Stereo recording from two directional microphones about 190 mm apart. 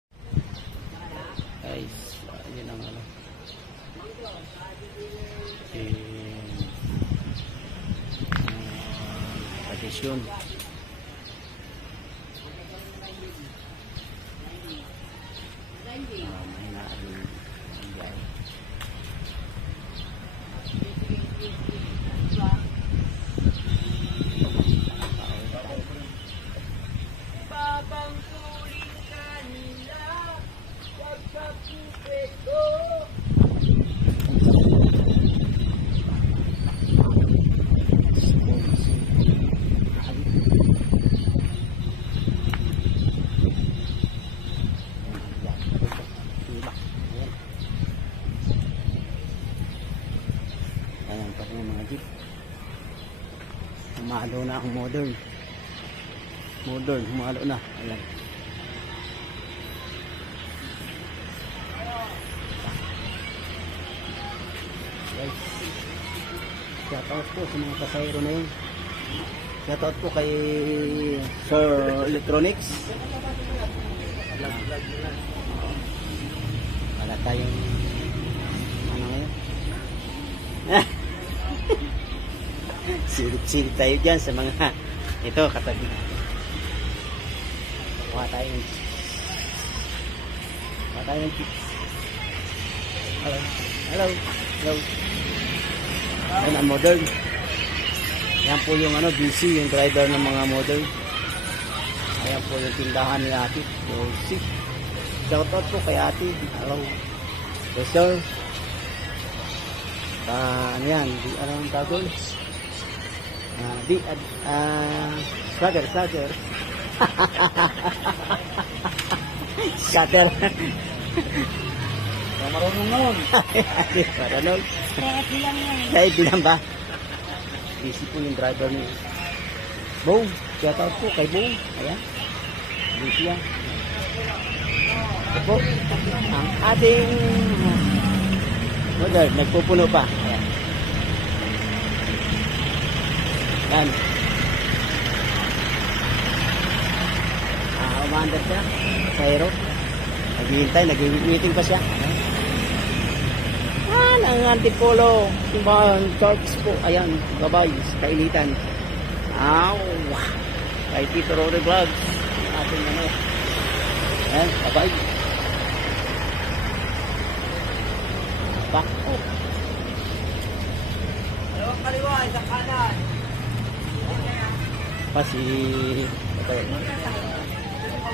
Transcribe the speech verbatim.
Guys, yun ang ano. Tradisyon. Ah, mahina rin ang biyahe. Babangkulin ka nila pagkakupit ko. Ayan pa rin ang mga jeep. Humalo na ang modern. Modern, humalo na. Ayan. Guys, shoutout po sa mga pasahero na yun. Shoutout po kay Sir Electronics. Wala tayong ano ngayon. Silip-silip tayo dyan sa mga ito katabi natin. Kuha tayo kuha tayo ng chips. Hello hello hello yan ang modern. Yan po yung ano D C, yung driver ng mga modern. Ayan po yung tindahan ni ate Rosie. Shoutout po kay ate. Hello sir. Ah, ano yan? Di, ano ang tawag? Ah, di, ah, slugger, slugger. Scatter. Marunong nun. Marunong. Kaya bilang yan. Kaya bilang ba? Busy po yung driver niya. Boom. Kaya tawag po kay Boom. Ayan. Busy yan. Ito po. Ang ating modern, nagpupuno pa. Ayan. Yan. Ah, umaandar siya sa aero. Naghihintay, nag-meeting pa siya. Ah, ng Antipolo. Simbahan, church po. Ayan, bye-bye. Kainitan. Aw. Kay Tito Rory Vlogs. Ating ano. Ayan, bye-bye. Back po. Dalawang kaliwa, isang kanan. Pa si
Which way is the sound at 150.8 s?
20° right (ahead or behind).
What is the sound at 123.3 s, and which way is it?
Speech, 20° right (ahead or behind).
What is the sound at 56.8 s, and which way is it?
Speech, 20° right (ahead or behind).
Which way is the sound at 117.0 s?
25° right (ahead or behind).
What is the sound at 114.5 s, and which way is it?
Speech, 25° right (ahead or behind).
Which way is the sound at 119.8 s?
25° right (ahead or behind).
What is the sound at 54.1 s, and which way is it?
Speech, 20° right (ahead or behind).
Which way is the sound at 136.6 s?
25° right (ahead or behind).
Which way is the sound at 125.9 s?
20° right (ahead or behind).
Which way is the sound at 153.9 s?
25° right (ahead or behind).